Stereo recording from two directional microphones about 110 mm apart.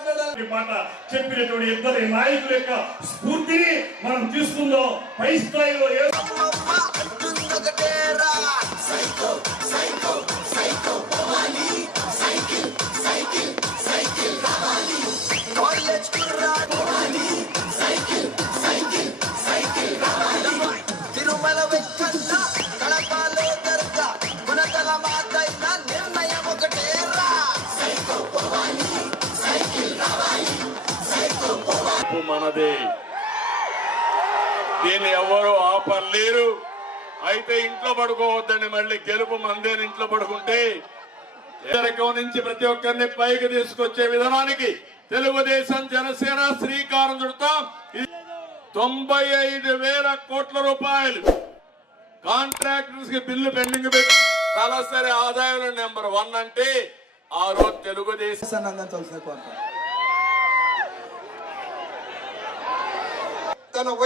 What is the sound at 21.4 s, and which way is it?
Music, 10° right (ahead or behind).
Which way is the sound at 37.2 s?
10° right (ahead or behind).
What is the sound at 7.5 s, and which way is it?
Music, 10° right (ahead or behind).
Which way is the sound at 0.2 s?
20° right (ahead or behind).